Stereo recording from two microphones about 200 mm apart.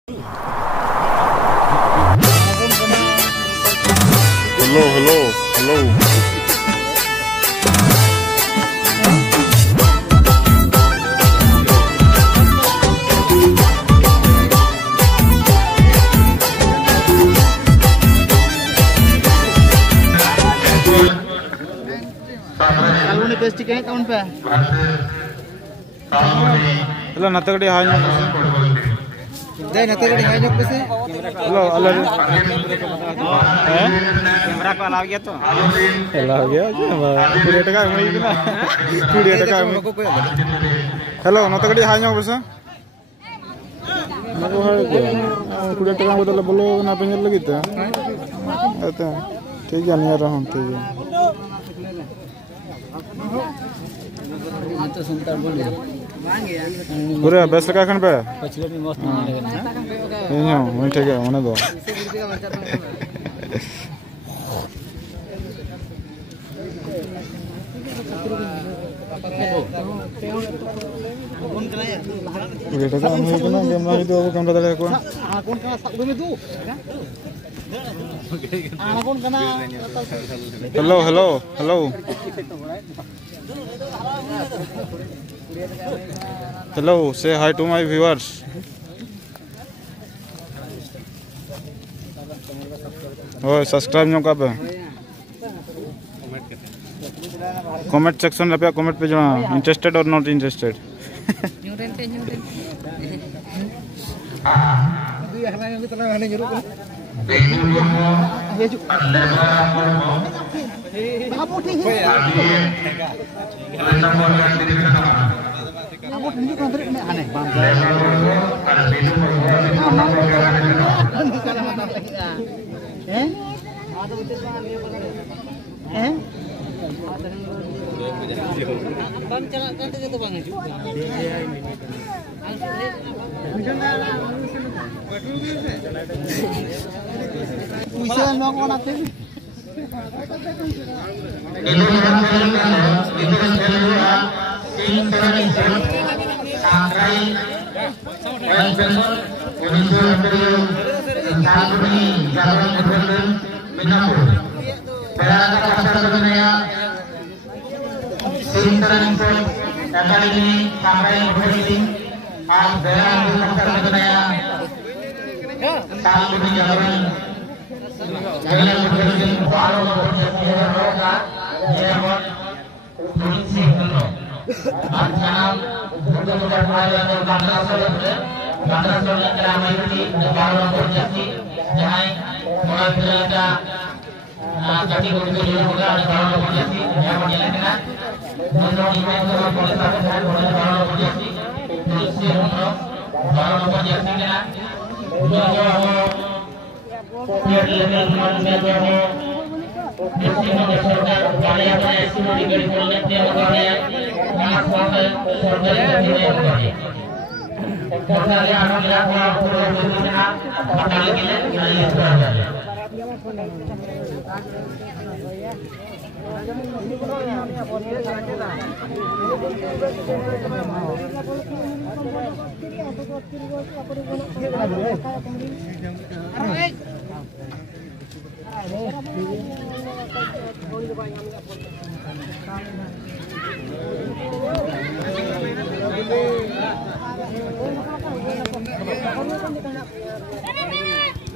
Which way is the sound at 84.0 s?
25° right (ahead or behind).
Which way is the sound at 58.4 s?
25° left (ahead or behind).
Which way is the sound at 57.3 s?
15° right (ahead or behind).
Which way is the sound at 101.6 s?
45° right (ahead or behind).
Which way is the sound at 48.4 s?
15° right (ahead or behind).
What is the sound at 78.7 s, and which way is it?
Speech, 35° right (ahead or behind).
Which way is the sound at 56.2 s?
55° right (ahead or behind).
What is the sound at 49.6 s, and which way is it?
Speech, 15° right (ahead or behind).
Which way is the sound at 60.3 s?
Centre (ahead or behind).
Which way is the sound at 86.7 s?
5° left (ahead or behind).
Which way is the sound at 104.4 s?
30° left (ahead or behind).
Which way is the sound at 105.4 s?
50° right (ahead or behind).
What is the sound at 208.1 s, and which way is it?
A man's voice, 20° right (ahead or behind).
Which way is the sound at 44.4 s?
20° right (ahead or behind).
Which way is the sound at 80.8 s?
5° left (ahead or behind).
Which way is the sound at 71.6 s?
40° right (ahead or behind).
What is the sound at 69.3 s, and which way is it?
Speech, 35° right (ahead or behind).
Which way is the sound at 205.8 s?
20° right (ahead or behind).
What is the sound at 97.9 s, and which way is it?
Speech, 10° right (ahead or behind).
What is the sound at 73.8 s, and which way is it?
Speech, 20° left (ahead or behind).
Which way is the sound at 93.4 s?
Centre (ahead or behind).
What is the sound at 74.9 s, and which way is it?
Speech, 35° right (ahead or behind).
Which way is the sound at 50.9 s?
40° right (ahead or behind).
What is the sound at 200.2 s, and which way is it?
Speech, 35° right (ahead or behind).